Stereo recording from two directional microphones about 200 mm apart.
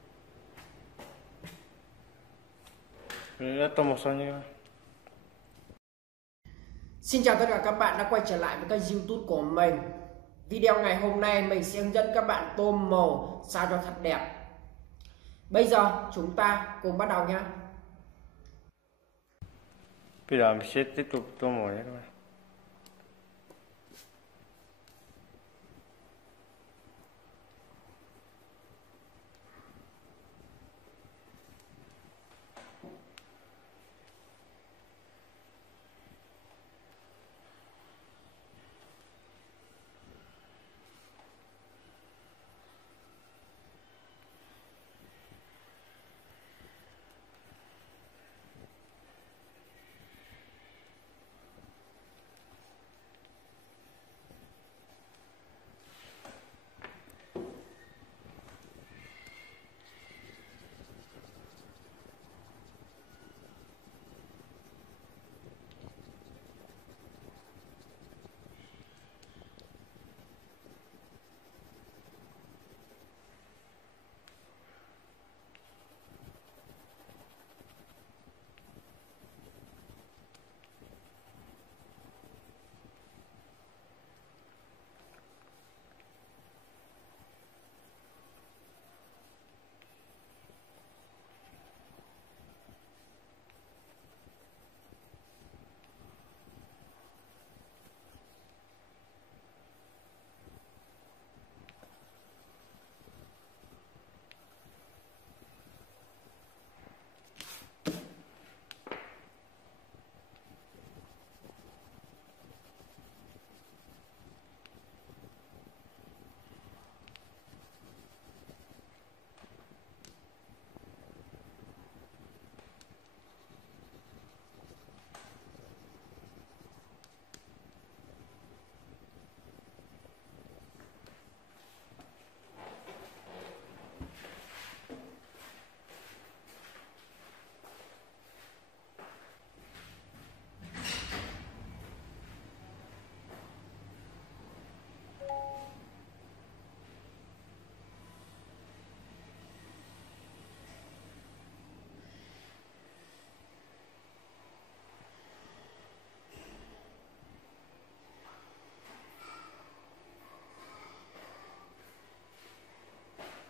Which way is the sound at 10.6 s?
Centre (ahead or behind).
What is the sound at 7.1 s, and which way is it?
A woman's voice, 5° right (ahead or behind).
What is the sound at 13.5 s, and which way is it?
A woman's voice, centre (ahead or behind).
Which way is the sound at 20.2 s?
30° left (ahead or behind).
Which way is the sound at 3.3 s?
35° left (ahead or behind).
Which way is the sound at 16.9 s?
5° right (ahead or behind).